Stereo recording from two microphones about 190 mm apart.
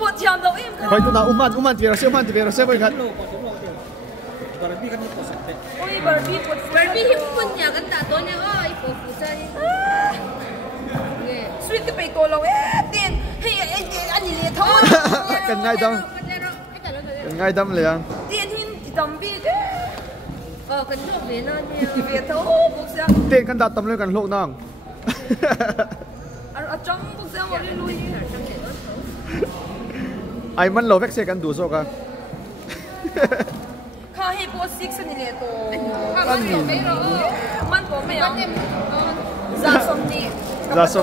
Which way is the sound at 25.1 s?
5° left (ahead or behind).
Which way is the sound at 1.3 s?
30° right (ahead or behind).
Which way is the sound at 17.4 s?
5° right (ahead or behind).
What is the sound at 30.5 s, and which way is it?
A man's voice, centre (ahead or behind).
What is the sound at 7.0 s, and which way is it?
A woman's voice, 55° left (ahead or behind).